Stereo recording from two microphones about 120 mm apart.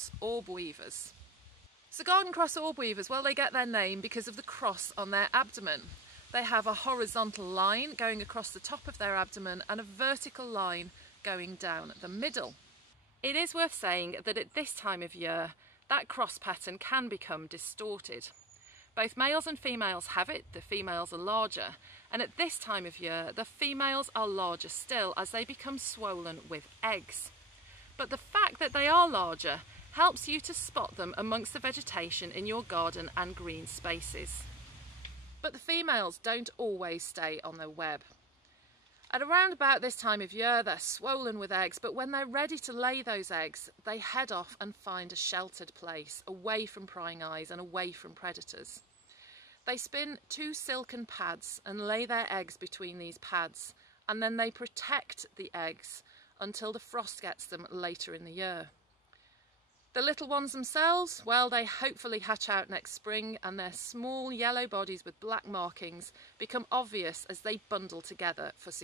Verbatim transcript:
orb weavers. So garden cross orb weavers, well, they get their name because of the cross on their abdomen. They have a horizontal line going across the top of their abdomen and a vertical line going down the middle. It is worth saying that at this time of year, that cross pattern can become distorted. Both males and females have it, the females are larger, and at this time of year the females are larger still as they become swollen with eggs. But the fact that they are larger helps you to spot them amongst the vegetation in your garden and green spaces. But the females don't always stay on their web. At around about this time of year they're swollen with eggs, but when they're ready to lay those eggs they head off and find a sheltered place away from prying eyes and away from predators. They spin two silken pads and lay their eggs between these pads, and then they protect the eggs until the frost gets them later in the year. The little ones themselves, well, they hopefully hatch out next spring, and their small yellow bodies with black markings become obvious as they bundle together for security.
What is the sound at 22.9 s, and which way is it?
Speech, 20° right (ahead or behind).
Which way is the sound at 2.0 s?
20° right (ahead or behind).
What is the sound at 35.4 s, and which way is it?
Speech, 25° right (ahead or behind).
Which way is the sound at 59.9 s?
25° right (ahead or behind).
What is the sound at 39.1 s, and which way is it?
Speech, 25° right (ahead or behind).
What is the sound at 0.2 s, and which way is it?
Speech, 25° right (ahead or behind).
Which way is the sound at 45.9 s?
25° right (ahead or behind).